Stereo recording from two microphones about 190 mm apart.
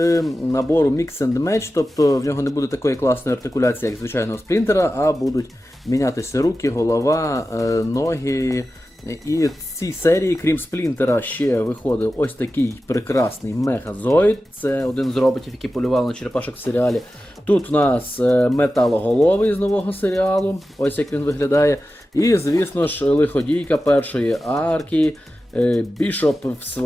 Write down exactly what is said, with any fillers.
набору Mix and Match, тобто в нього не буде такої класної артикуляції, як звичайного спринтера, а будуть мінятися руки, голова, ноги. І в цій серії, крім Сплінтера, ще виходив ось такий прекрасний Мегазоїд. Це один з роботів, які полювали на черепашок в серіалі. Тут в нас металоголовий з нового серіалу, ось як він виглядає. І, звісно ж, лиходійка першої арки, Бішоп в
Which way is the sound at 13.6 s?
10° left (ahead or behind).